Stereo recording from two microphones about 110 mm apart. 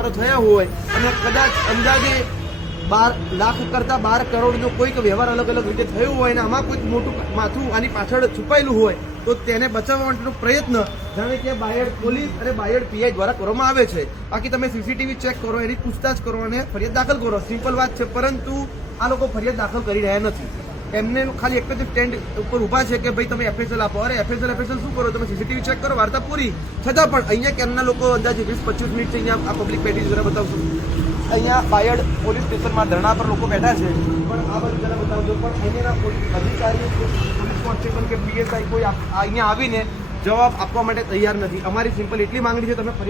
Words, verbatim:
થયા હોય અને કદાચ અંદાજે બાર લાખ કરતા બાર કરોડનો કોઈક વ્યવહાર અલગ અલગ રીતે થયો હોય અને આમાં કોઈક મોટું માથું આની પાછળ છુપાયેલું હોય તો તેને બચાવવા માટેનો પ્રયત્ન જાણે કે બાયડ પોલીસ અને બાયડ પીઆઈ દ્વારા કરવામાં આવે છે. બાકી તમે સીસીટીવી ચેક કરો, એની પૂછતાછ કરો અને ફરિયાદ દાખલ કરો, સિમ્પલ વાત છે. પરંતુ આ લોકો ફરિયાદ દાખલ કરી રહ્યા નથી. એમને ખાલી એક જ સ્ટેન્ડ ઉપર ઉભા છે કે ભાઈ તમે એફએસએલ આપો. અરે એફએસએલ એફએસએલ શું કરો, તમે સીસીટીવી ચેક કરો, વાર્તા પૂરી. છતાં પણ અહીંયા કેમના લોકો અંદાજે વીસ પચીસ મિનિટ અહીંયા આ પબ્લિક પેટી જરા બતાવશો. અહીંયા બાયડ પોલીસ સ્ટેશનમાં ધરણા પર લોકો બેઠા છે, પણ આ બધું જરા બતાવજો. પણ અહીંયાના પોલીસ અધિકારીઓ, પોલીસ કોન્સ્ટેબલ કે પીએસઆઈ કોઈ અહીંયા આવીને જવાબ આપવા માટે તૈયાર નથી. અમારી સિમ્પલ એટલી માંગણી છે, તમે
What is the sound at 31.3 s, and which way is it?
Speech, 30° left (ahead or behind).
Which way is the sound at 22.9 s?
30° left (ahead or behind).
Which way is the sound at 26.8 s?
30° left (ahead or behind).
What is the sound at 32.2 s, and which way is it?
Speech, centre (ahead or behind).